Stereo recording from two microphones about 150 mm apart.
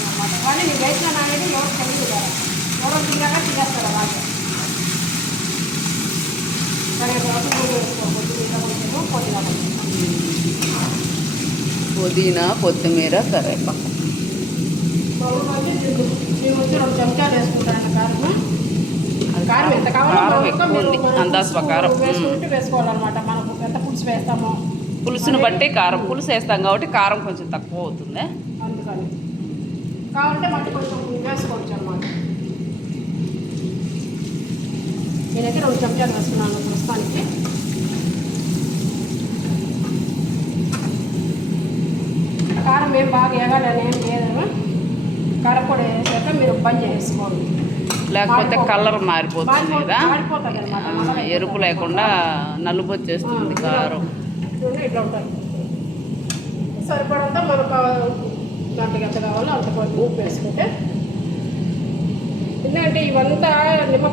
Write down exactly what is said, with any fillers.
కానీ నేను వేసినాను అనేది ఎవరు తెలియదు కదా, ఎవరో తిన్నాక తినేస్తారు వాళ్ళు. సరే కొత్తిమీర పుదీనా కొత్తిమీర కరివేపాకు మేము వచ్చి రెండు చెంచాలు వేసుకుంటాను. కారం కారం ఎంత కావాలో అందాజ ప్రకారం వేసుకుంటే వేసుకోవాలన్నమాట. మనకు ఎంత పులుసు వేస్తామో పులుసును బట్టి కారం, పులుసు వేస్తాం కాబట్టి కారం కొంచెం తక్కువ అవుతుంది. అందుకని కావాలంటే మట్టి కొంచెం వేసుకోవచ్చు అన్నమాట. నేనైతే రెండు చెంచాలు వేసుకున్నాను ప్రస్తుతానికి. కారం ఏం బాగా వేగాలని ఏం లేదు, కారపొడి వేసాక మీరు బంద్ చేసుకోండి, లేకపోతే కలర్ మారిపోతుంది కదా, ఎరుపు లేకుండా నలుపు వచ్చేస్తుంది కారం. ఇట్లా ఉంటాయి సరిపడంతా మనకు దాంట్లోకి ఎంత కావాలో అంత ఉప్పు వేసుకుంటే. ఎందుకంటే ఇవంతా నిమ్మ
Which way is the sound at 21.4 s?
Centre (ahead or behind).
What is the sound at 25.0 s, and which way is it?
A woman's voice, 5° left (ahead or behind).